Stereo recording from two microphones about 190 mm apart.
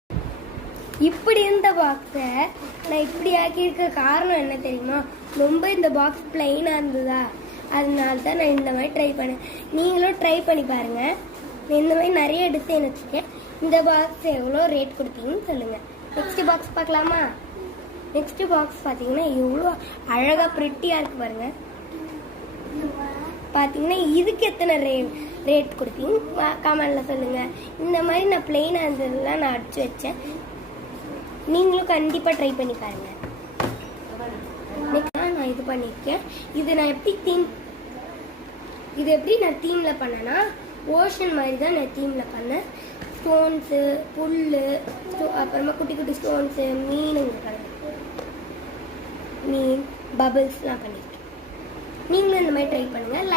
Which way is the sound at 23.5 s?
35° left (ahead or behind).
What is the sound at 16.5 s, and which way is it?
A woman's voice, 55° left (ahead or behind).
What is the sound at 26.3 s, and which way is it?
A woman's voice, 35° left (ahead or behind).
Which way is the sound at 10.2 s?
35° left (ahead or behind).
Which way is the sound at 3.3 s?
40° left (ahead or behind).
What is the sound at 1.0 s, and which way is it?
A woman's voice, 45° left (ahead or behind).